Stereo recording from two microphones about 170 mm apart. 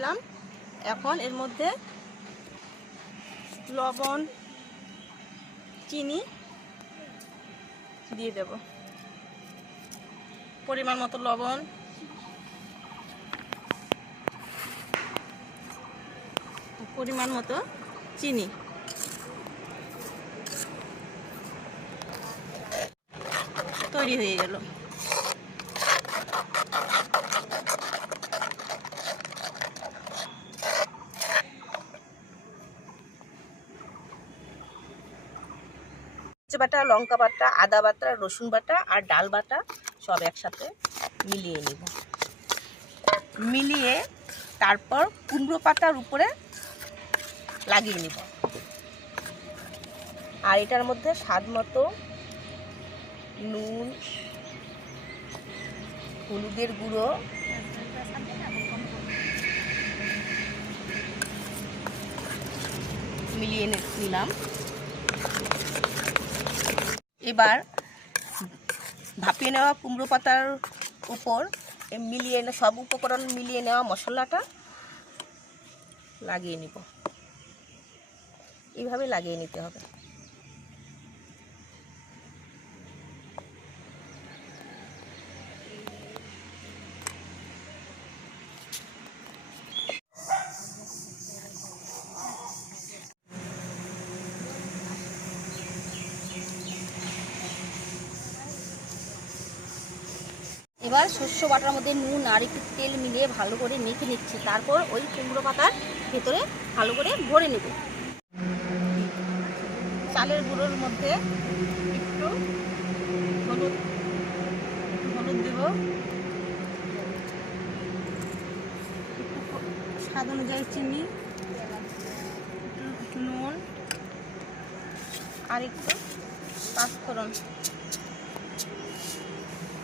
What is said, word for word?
এখন এর মধ্যে লবণ চিনি দিয়ে দেব, পরিমাণ মতো লবণ, পরিমাণ মতো চিনি। তৈরি হয়ে গেল। বাটা, লঙ্কা বাটা, আদা বাটা, রসুন বাটা আর ডাল বাটা সব একসাথে মিলিয়ে নিব। মিলিয়ে তারপর কুমড়ো পাতার উপরে লাগিয়ে নিব। আর এটার মধ্যে স্বাদ মতো নুন, হলুদের গুঁড়ো, মিলিয়ে নিলাম। এবার ভাপিয়ে নেওয়া কুমড়ো পাতার উপর মিলিয়ে সব উপকরণ মিলিয়ে নেওয়া মশলাটা লাগিয়ে নিব। এইভাবে লাগিয়ে নিতে হবে। এবার শস্য বাটার মধ্যে নুন আর একটু তেল মিলিয়ে ভালো করে মেখে নিচ্ছি। তারপর ওই কুমড়ো পাতার ভেতরে ভালো করে ভরে নেব। চালের গুঁড়োর মধ্যে একটু হলুদ হলুদ দেব, স্বাদ অনুযায়ী চিনি, একটু নুন আর একটু পাঁচফোড়ন।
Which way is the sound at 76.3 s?
10° left (ahead or behind).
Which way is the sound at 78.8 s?
15° left (ahead or behind).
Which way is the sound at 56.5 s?
10° left (ahead or behind).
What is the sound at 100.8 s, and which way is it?
Speech, 25° right (ahead or behind).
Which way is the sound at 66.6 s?
50° left (ahead or behind).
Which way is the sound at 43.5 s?
15° left (ahead or behind).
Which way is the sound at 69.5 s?
10° left (ahead or behind).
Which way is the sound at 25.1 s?
25° left (ahead or behind).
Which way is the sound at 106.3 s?
20° right (ahead or behind).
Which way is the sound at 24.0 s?
5° right (ahead or behind).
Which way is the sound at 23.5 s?
10° left (ahead or behind).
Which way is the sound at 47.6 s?
5° left (ahead or behind).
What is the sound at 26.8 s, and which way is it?
Dog, 35° left (ahead or behind).